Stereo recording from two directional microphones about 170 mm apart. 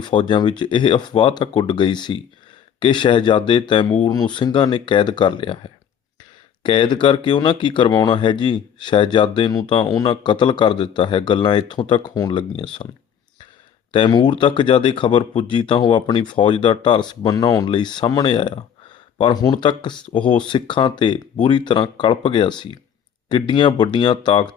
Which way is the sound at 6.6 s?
30° left (ahead or behind).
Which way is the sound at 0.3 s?
25° left (ahead or behind).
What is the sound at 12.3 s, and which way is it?
Speech, 30° left (ahead or behind).